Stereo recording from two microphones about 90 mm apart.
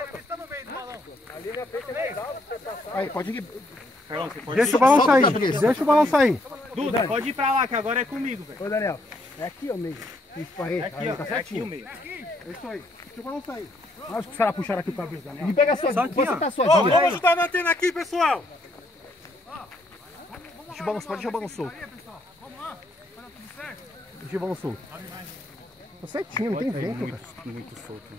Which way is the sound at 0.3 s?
30° right (ahead or behind).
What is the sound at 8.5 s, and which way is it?
Speech, 35° left (ahead or behind).